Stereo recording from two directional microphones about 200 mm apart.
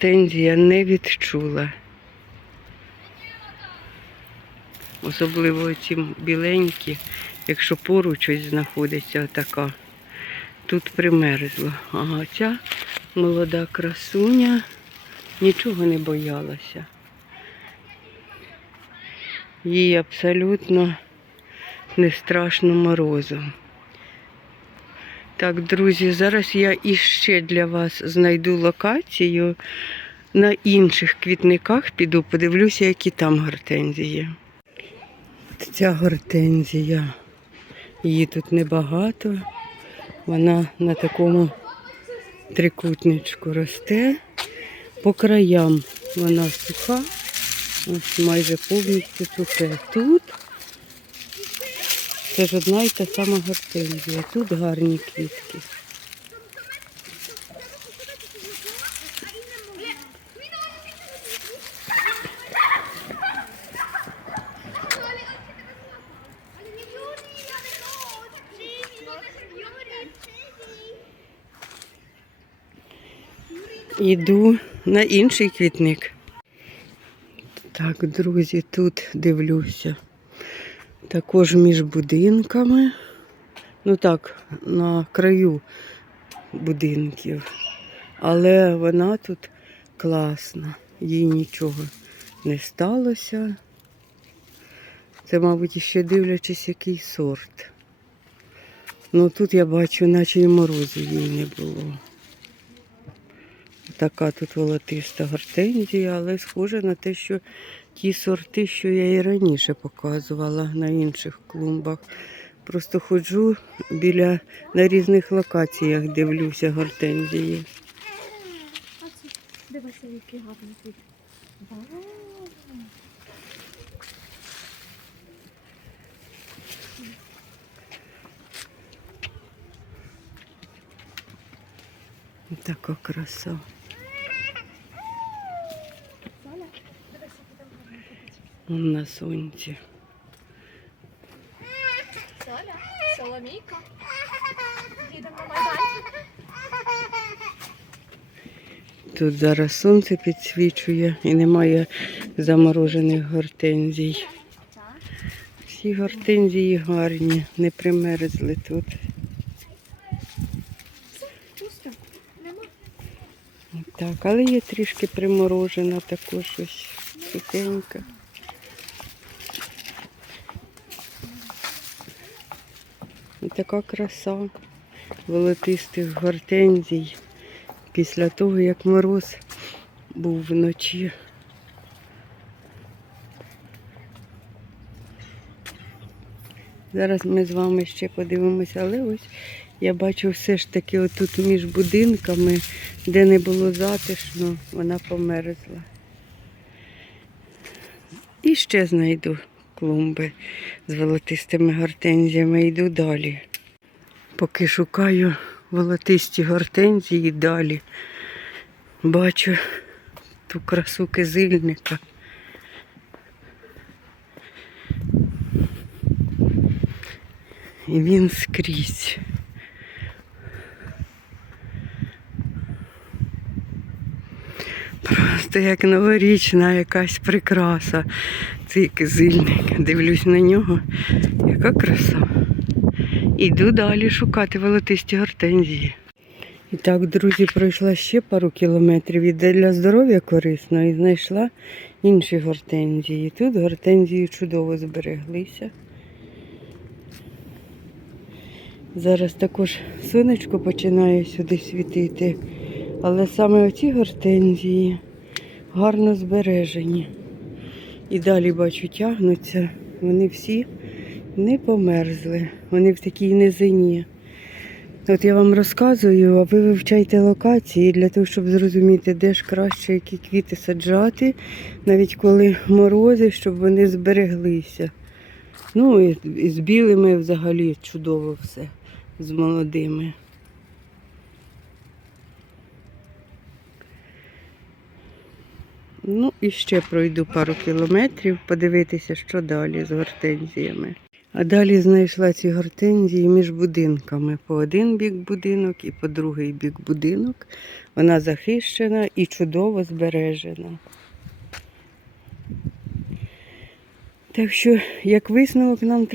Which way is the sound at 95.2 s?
15° right (ahead or behind).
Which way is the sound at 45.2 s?
40° right (ahead or behind).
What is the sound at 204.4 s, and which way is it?
Speech, 15° right (ahead or behind).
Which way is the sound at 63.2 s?
45° left (ahead or behind).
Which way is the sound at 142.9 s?
25° left (ahead or behind).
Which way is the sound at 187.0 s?
10° right (ahead or behind).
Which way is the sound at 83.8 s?
5° right (ahead or behind).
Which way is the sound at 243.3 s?
30° right (ahead or behind).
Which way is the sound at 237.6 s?
35° right (ahead or behind).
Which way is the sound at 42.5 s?
10° right (ahead or behind).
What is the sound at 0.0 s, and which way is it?
Speech, 5° right (ahead or behind).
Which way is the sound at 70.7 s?
15° left (ahead or behind).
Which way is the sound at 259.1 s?
40° right (ahead or behind).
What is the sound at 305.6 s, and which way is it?
Speech, 35° right (ahead or behind).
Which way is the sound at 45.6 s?
25° right (ahead or behind).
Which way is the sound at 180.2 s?
Centre (ahead or behind).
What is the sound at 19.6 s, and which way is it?
Speech, 20° right (ahead or behind).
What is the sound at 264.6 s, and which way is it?
Speech, 40° right (ahead or behind).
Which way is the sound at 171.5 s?
25° left (ahead or behind).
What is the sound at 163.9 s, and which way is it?
Speech, 10° right (ahead or behind).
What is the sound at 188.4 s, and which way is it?
Speech, 10° right (ahead or behind).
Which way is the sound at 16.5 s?
25° right (ahead or behind).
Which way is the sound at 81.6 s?
25° right (ahead or behind).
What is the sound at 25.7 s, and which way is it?
Speech, 5° right (ahead or behind).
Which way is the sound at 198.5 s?
Centre (ahead or behind).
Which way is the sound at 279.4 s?
35° right (ahead or behind).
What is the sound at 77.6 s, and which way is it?
Speech, 20° right (ahead or behind).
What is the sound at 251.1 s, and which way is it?
Speech, centre (ahead or behind).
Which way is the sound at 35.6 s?
10° right (ahead or behind).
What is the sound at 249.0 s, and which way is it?
Speech, 30° right (ahead or behind).